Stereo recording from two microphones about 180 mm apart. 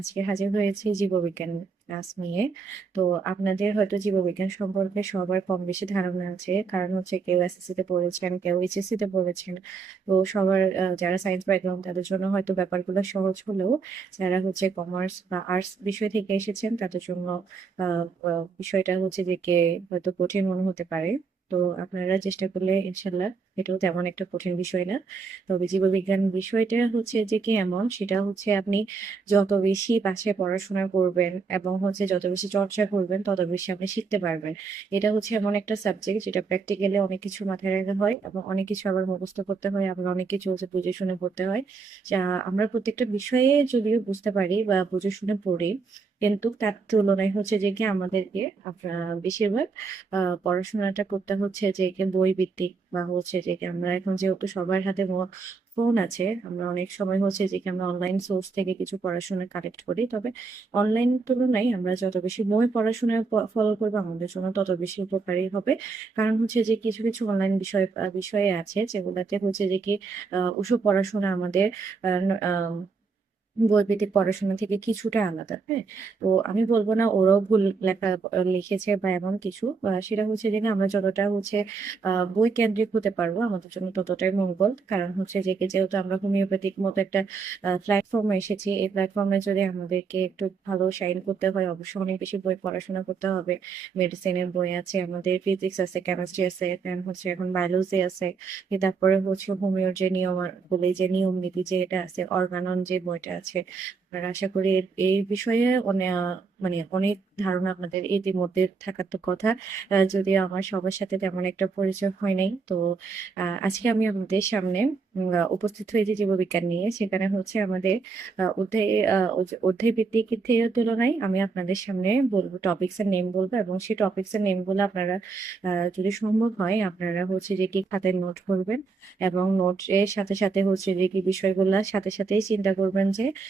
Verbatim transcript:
আজকে হাজির হয়েছে জীববিজ্ঞান ক্লাস নিয়ে। তো আপনাদের হয়তো জীববিজ্ঞান সম্পর্কে সবার কম বেশি ধারণা আছে, কারণ হচ্ছে কেউ এসএসসি তে পড়েছেন, কেউ এইচএসসি তে পড়েছেন। তো সবার যারা সায়েন্স ব্যাকগ্রাউন্ড তাদের জন্য হয়তো ব্যাপারগুলো সহজ হলেও যারা হচ্ছে কমার্স বা আর্টস বিষয় থেকে এসেছেন তাদের জন্য আহ বিষয়টা হচ্ছে যে কে হয়তো কঠিন মনে হতে পারে। তো আপনারা চেষ্টা করলে ইনশাল্লাহ এটাও তেমন একটা কঠিন বিষয় না। তবে জীববিজ্ঞান বিষয়টা হচ্ছে যে কি এমন, সেটা হচ্ছে আপনি যত বেশি বাসায় পড়াশোনা করবেন এবং হচ্ছে যত বেশি চর্চা করবেন তত বেশি আপনি শিখতে পারবেন। এটা হচ্ছে এমন একটা সাবজেক্ট যেটা প্র্যাকটিক্যালি অনেক কিছু মাথায় রাখতে হয় এবং অনেক কিছু আবার মুখস্থ করতে হয়, আবার অনেক কিছু হচ্ছে বুঝে শুনে পড়তে হয়। যা আমরা প্রত্যেকটা বিষয়ে যদিও বুঝতে পারি বা বুঝে শুনে পড়ি, কিন্তু তার তুলনায় হচ্ছে যে কি আমাদেরকে বেশিরভাগ আহ পড়াশোনাটা করতে হচ্ছে যে কি বই ভিত্তিক, বা হচ্ছে যে কি আমরা এখন যেহেতু সবার হাতে ফোন আছে, আমরা অনেক সময় হচ্ছে যে কি আমরা অনলাইন সোর্স থেকে কিছু পড়াশোনা কালেক্ট করি। তবে অনলাইন তুলনায় আমরা যত বেশি বই পড়াশোনা ফলো করবো আমাদের জন্য তত বেশি উপকারী হবে। কারণ হচ্ছে যে কিছু কিছু অনলাইন বিষয় বিষয়ে আছে যেগুলাতে হচ্ছে যে কি আহ ওসব পড়াশোনা আমাদের আহ বইভিত্তিক পড়াশোনা থেকে কিছুটা আলাদা। হ্যাঁ, তো আমি বলবো না ওরাও ভুল লেখা লিখেছে বা এমন কিছু, সেটা হচ্ছে যে আমরা যতটা হচ্ছে আহ বই কেন্দ্রিক হতে পারবো আমাদের জন্য ততটাই মঙ্গল। কারণ হচ্ছে যে যেহেতু আমরা হোমিওপ্যাথিক মতো একটা প্ল্যাটফর্মে এসেছি, এই প্ল্যাটফর্মে যদি আমাদেরকে একটু ভালো শাইন করতে হয় অবশ্যই অনেক বেশি বই পড়াশোনা করতে হবে। মেডিসিনের বই আছে, আমাদের ফিজিক্স আছে, কেমিস্ট্রি আছে, দেন হচ্ছে এখন বায়োলজি আছে, তারপরে হচ্ছে হোমিওর যে নিয়ম বলে যে নিয়ম নীতি যে এটা আছে, অর্গানন যে বইটা আছে। আপনারা আশা করি এই বিষয়ে অনেক মানে অনেক ধারণা আপনাদের ইতিমধ্যে থাকার তো কথা, যদিও আমার সবার সাথে তেমন একটা পরিচয় হয় নাই। তো আহ আজকে আমি আপনাদের সামনে উপস্থিত হয়েছি জীববিজ্ঞান নিয়ে। সেখানে হচ্ছে আমাদের অধ্যায় অধ্যায় ভিত্তিক তুলনায় আমি আপনাদের সামনে বলবো টপিক্স এর নেম বলবো, এবং সেই টপিক্স এর নেম গুলো আপনারা আহ যদি সম্ভব হয় আপনারা হচ্ছে যে কি খাতায় নোট করবেন, এবং নোট এর সাথে সাথে হচ্ছে যে কি বিষয়গুলোর সাথে সাথেই চিন্তা করবেন যে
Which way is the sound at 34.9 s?
15° left (ahead or behind).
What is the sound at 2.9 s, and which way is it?
Speech, 15° left (ahead or behind).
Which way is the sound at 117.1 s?
15° left (ahead or behind).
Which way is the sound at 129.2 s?
10° left (ahead or behind).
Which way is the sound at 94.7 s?
15° left (ahead or behind).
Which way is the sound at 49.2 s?
15° left (ahead or behind).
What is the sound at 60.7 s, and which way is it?
Speech, 15° left (ahead or behind).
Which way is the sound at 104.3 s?
15° left (ahead or behind).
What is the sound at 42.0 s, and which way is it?
Speech, 10° left (ahead or behind).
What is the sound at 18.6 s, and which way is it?
Speech, 15° left (ahead or behind).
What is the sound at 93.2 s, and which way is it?
Speech, 10° left (ahead or behind).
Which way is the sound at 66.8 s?
15° left (ahead or behind).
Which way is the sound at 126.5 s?
10° left (ahead or behind).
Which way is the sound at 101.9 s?
10° left (ahead or behind).